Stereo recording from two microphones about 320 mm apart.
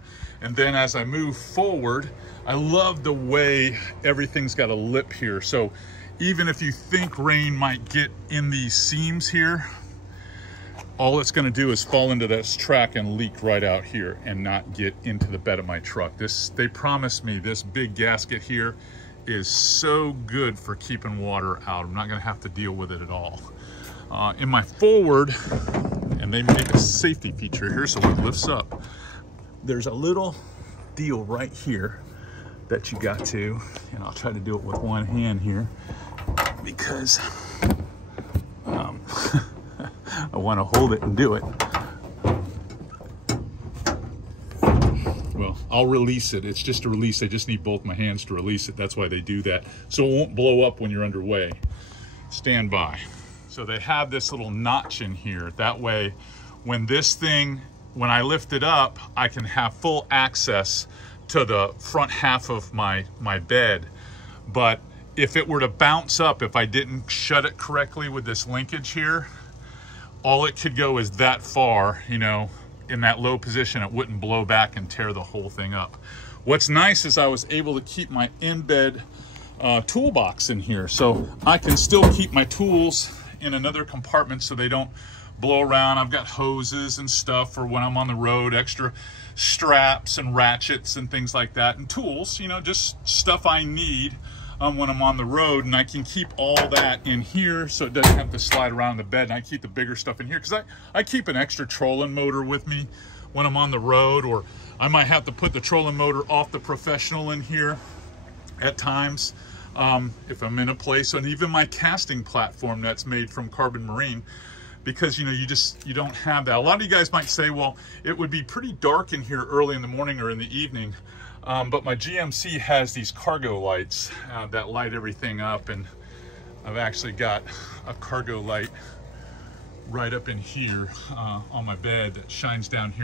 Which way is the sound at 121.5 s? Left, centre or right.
Centre.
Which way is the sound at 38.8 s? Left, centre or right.
Centre.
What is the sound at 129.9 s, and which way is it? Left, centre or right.
Speech, centre.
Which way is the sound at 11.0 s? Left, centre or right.
Centre.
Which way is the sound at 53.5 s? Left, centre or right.
Centre.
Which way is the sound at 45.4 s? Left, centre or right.
Right.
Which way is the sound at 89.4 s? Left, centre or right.
Centre.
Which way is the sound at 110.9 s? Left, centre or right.
Centre.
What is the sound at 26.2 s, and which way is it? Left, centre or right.
Mechanisms, centre.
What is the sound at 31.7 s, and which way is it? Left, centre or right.
Speech, centre.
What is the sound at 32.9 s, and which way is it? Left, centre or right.
Speech, centre.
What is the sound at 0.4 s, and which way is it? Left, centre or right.
Speech, centre.